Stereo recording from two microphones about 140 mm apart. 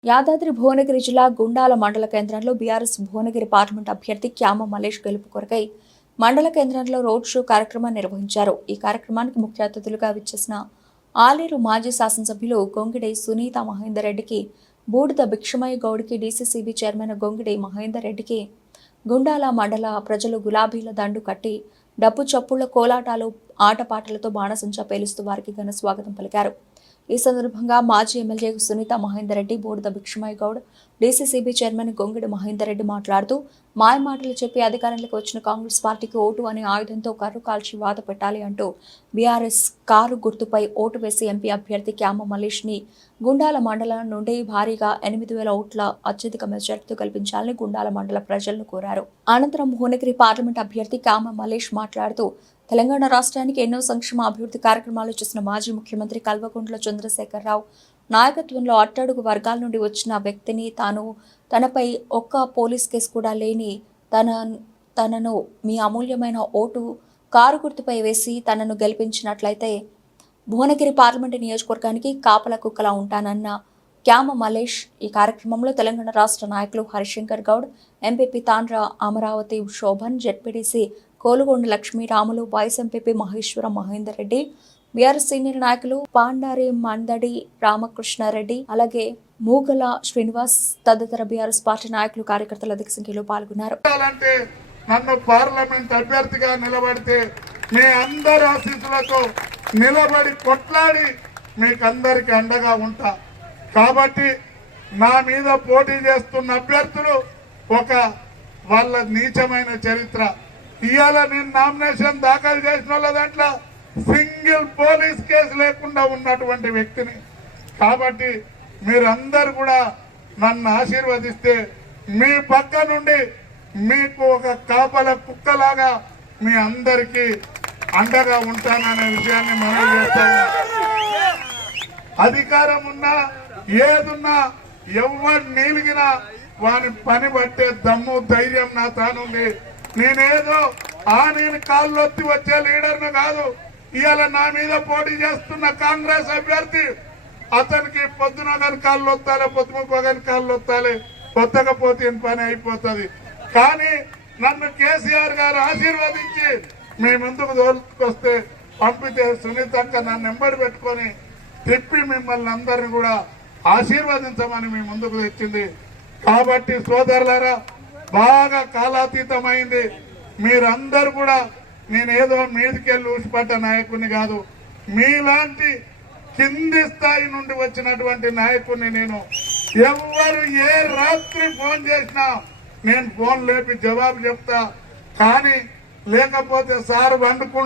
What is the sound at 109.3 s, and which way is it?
A man's voice, 60° left (ahead or behind).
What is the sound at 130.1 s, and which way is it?
Speech, 25° left (ahead or behind).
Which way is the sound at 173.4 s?
60° left (ahead or behind).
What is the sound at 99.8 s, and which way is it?
A man's voice, 25° left (ahead or behind).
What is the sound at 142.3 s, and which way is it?
A man's voice, 55° left (ahead or behind).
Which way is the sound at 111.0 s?
50° left (ahead or behind).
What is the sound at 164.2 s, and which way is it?
A man's voice, 55° left (ahead or behind).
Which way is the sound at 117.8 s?
65° left (ahead or behind).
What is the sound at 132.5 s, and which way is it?
A man's voice, 65° left (ahead or behind).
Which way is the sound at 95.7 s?
30° left (ahead or behind).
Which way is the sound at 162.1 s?
45° left (ahead or behind).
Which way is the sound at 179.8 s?
45° left (ahead or behind).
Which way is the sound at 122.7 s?
60° left (ahead or behind).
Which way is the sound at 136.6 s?
55° left (ahead or behind).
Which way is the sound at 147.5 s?
60° left (ahead or behind).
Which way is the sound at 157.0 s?
50° left (ahead or behind).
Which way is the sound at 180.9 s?
45° left (ahead or behind).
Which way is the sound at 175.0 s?
70° left (ahead or behind).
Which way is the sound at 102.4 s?
60° left (ahead or behind).